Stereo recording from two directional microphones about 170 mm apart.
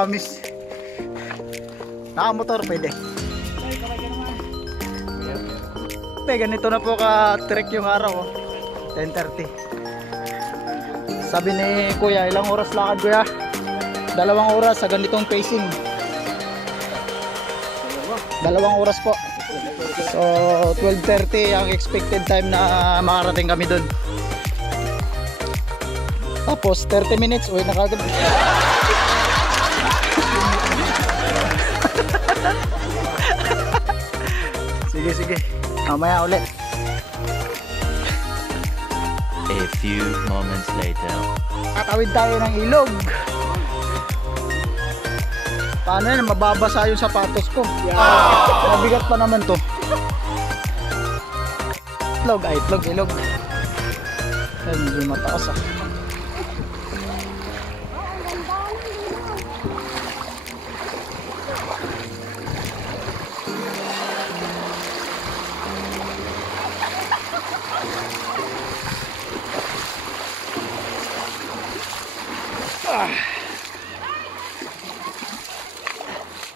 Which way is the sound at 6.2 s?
10° left (ahead or behind).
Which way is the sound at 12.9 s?
Centre (ahead or behind).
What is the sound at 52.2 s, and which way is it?
Speech, 5° left (ahead or behind).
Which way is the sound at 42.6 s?
15° left (ahead or behind).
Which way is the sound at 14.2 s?
35° left (ahead or behind).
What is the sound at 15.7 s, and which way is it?
Music, centre (ahead or behind).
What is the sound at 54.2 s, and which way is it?
Music, centre (ahead or behind).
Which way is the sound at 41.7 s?
Centre (ahead or behind).